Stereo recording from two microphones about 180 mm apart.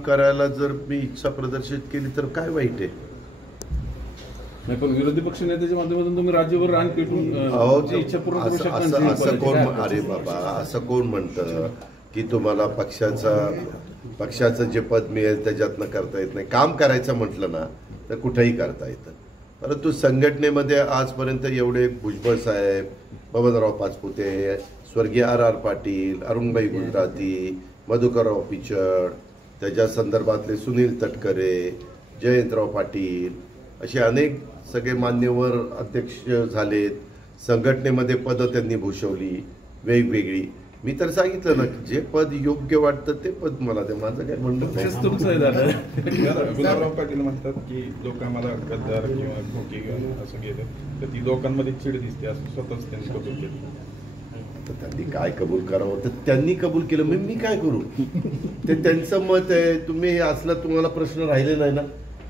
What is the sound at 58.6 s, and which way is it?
A man's voice, 5° right (ahead or behind).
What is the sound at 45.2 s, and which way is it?
A man's voice, 65° left (ahead or behind).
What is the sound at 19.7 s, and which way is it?
A man's voice, 5° right (ahead or behind).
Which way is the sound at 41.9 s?
5° right (ahead or behind).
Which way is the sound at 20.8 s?
5° right (ahead or behind).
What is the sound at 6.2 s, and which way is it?
A man's voice, 70° left (ahead or behind).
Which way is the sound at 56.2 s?
10° right (ahead or behind).